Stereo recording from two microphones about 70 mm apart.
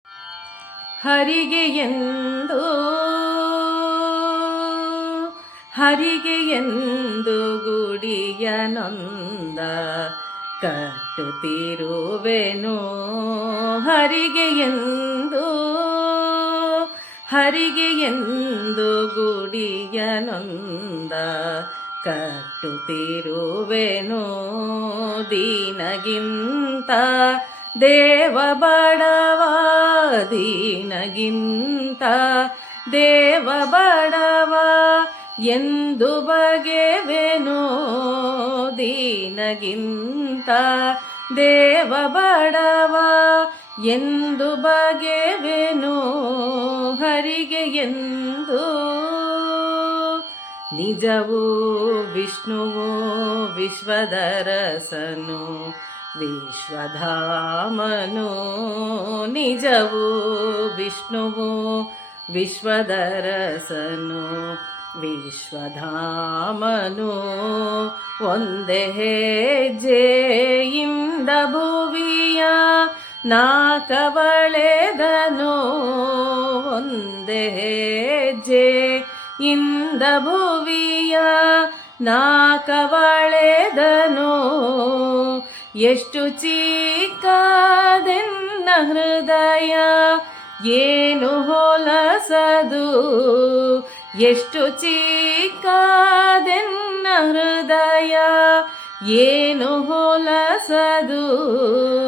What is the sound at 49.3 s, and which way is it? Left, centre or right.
Music, right.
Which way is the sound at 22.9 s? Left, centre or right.
Left.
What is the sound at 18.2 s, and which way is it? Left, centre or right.
Music, right.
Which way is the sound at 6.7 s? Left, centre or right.
Right.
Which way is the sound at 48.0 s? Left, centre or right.
Right.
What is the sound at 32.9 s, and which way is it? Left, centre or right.
Music, centre.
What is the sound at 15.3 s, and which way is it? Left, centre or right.
Music, left.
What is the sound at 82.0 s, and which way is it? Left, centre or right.
Music, centre.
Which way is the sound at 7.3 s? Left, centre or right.
Left.